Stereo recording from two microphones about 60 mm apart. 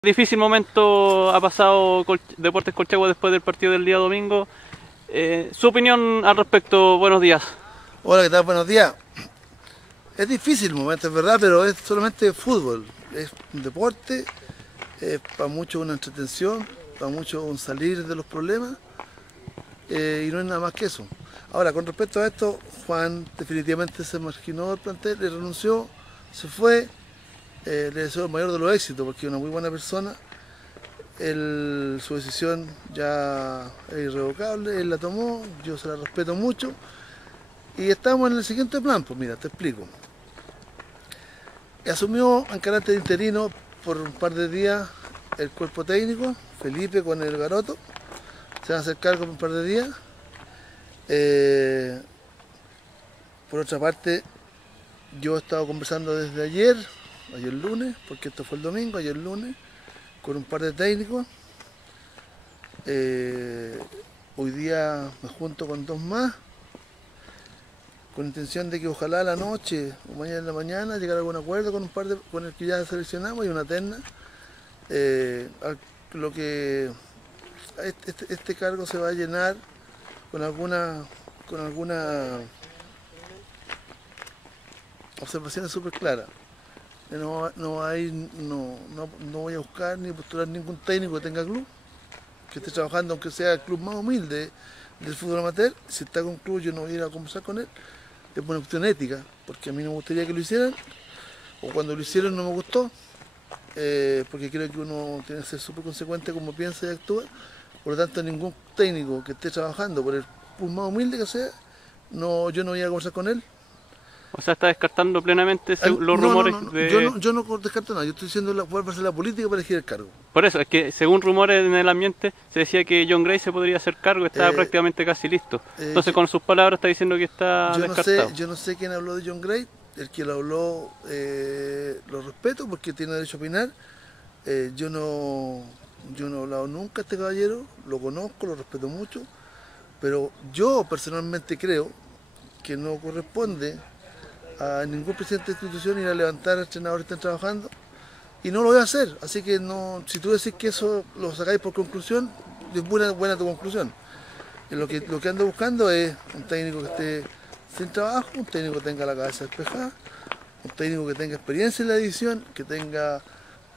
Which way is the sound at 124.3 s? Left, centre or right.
Centre.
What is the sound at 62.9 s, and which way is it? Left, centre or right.
Speech, centre.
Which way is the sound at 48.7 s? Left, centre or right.
Centre.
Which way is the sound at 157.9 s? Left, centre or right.
Centre.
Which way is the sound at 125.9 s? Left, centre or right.
Centre.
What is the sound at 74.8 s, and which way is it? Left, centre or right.
Speech, centre.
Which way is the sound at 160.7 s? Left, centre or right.
Centre.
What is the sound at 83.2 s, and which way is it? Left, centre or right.
Walk, left.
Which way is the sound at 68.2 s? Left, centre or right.
Centre.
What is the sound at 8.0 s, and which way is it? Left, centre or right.
Speech, centre.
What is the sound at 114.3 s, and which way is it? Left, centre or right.
Speech, centre.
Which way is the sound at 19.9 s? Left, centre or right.
Centre.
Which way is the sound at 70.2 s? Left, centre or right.
Centre.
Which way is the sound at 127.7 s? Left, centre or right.
Centre.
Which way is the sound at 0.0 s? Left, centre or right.
Right.